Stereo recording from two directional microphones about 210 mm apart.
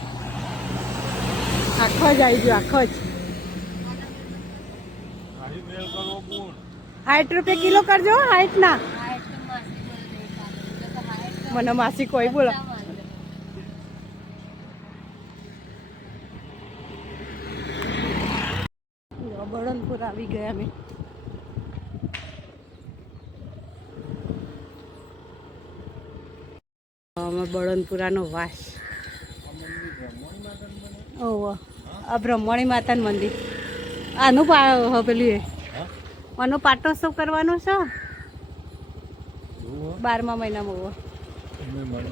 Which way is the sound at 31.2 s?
15° right (ahead or behind).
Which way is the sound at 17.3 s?
50° left (ahead or behind).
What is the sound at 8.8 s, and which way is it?
Vehicle, 60° left (ahead or behind).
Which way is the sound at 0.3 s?
Centre (ahead or behind).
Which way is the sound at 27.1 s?
Centre (ahead or behind).